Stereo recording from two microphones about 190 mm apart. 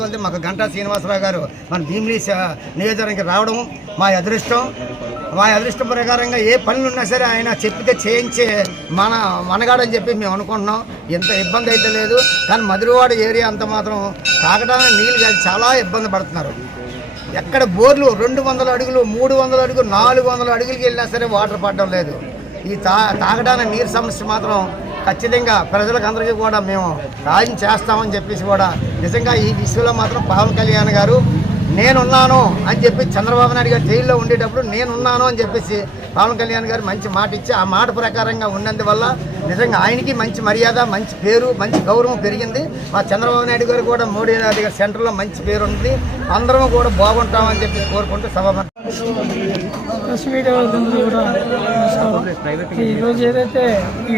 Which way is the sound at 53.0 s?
Centre (ahead or behind).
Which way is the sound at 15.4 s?
5° left (ahead or behind).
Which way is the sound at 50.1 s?
Centre (ahead or behind).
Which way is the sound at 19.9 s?
5° left (ahead or behind).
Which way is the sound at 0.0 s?
Centre (ahead or behind).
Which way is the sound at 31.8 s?
5° left (ahead or behind).